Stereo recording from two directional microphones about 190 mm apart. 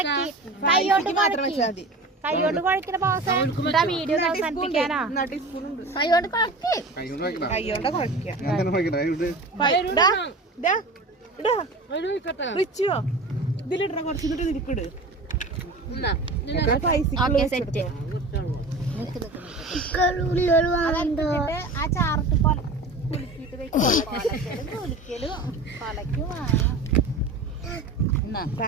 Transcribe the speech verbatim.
കൈയോട്ട് കൈയോട്ട് കുഴക്കുന്ന പാവസ video അവസാനിപ്പിക്കാനാ കൈയോട്ട് കുഴക്ക് കൈയോണ്ട് കുഴക്കോ ഇതിലിട കുറച്ചിട്ട് നിൽക്കിട് ആ chart കുലുക്കിട്ട് വെക്കും കൊലക്കലും കൊലക്കും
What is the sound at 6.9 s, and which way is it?
Speech, 50° left (ahead or behind).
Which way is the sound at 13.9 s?
40° left (ahead or behind).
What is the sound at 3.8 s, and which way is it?
A woman's voice, 5° left (ahead or behind).